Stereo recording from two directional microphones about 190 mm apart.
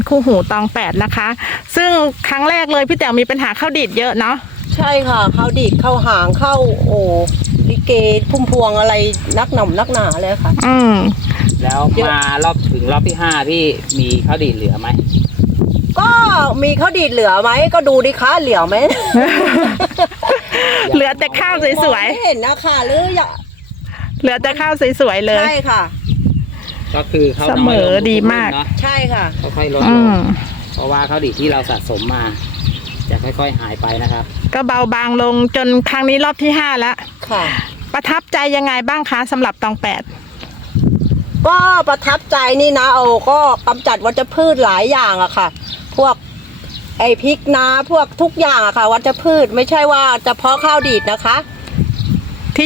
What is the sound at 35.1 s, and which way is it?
Speech, 5° left (ahead or behind).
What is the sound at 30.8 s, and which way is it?
Speech, 55° left (ahead or behind).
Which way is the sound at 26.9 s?
60° left (ahead or behind).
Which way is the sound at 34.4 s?
5° left (ahead or behind).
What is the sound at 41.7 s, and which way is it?
Speech, 10° right (ahead or behind).